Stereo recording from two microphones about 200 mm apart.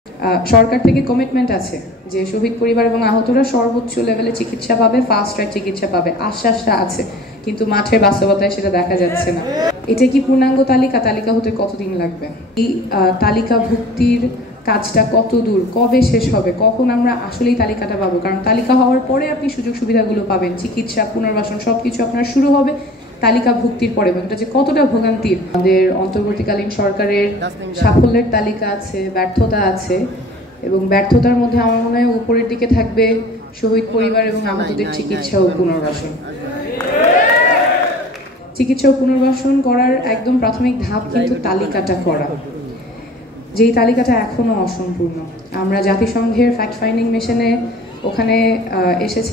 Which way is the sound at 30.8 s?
50° left (ahead or behind).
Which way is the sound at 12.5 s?
50° left (ahead or behind).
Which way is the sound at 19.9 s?
50° left (ahead or behind).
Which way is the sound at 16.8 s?
50° left (ahead or behind).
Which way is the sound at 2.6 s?
50° left (ahead or behind).